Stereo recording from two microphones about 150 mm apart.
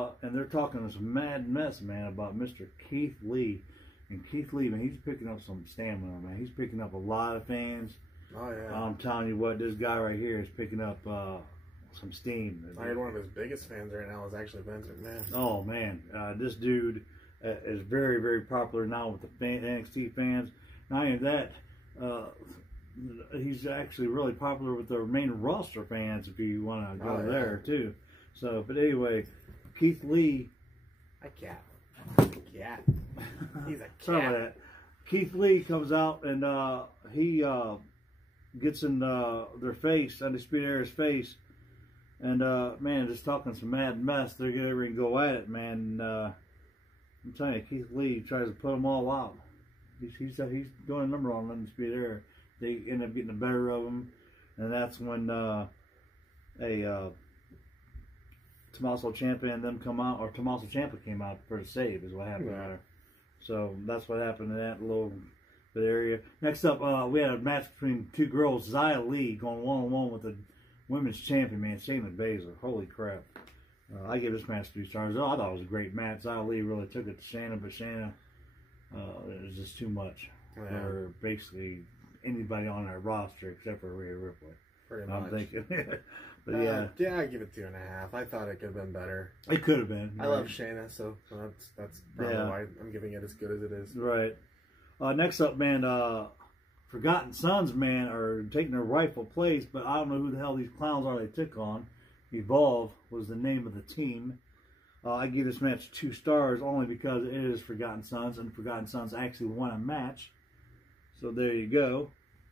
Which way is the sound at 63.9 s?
25° left (ahead or behind).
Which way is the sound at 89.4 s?
25° left (ahead or behind).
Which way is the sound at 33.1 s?
30° left (ahead or behind).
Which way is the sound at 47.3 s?
25° left (ahead or behind).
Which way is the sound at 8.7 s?
25° left (ahead or behind).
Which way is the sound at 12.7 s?
Centre (ahead or behind).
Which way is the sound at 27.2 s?
25° left (ahead or behind).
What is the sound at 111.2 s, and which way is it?
Speech, 30° left (ahead or behind).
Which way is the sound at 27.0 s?
Centre (ahead or behind).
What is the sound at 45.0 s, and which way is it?
Speech, 30° left (ahead or behind).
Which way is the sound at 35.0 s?
30° left (ahead or behind).